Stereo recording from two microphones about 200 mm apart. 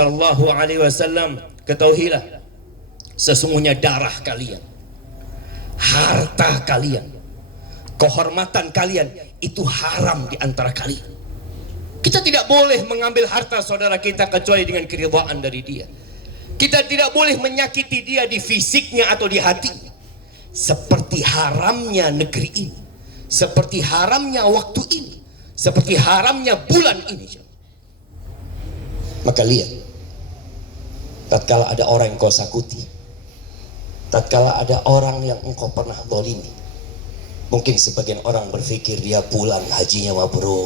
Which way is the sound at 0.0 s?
50° right (ahead or behind).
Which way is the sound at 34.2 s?
25° right (ahead or behind).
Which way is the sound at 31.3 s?
25° right (ahead or behind).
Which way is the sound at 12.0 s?
50° right (ahead or behind).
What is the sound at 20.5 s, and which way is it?
Speech, 50° right (ahead or behind).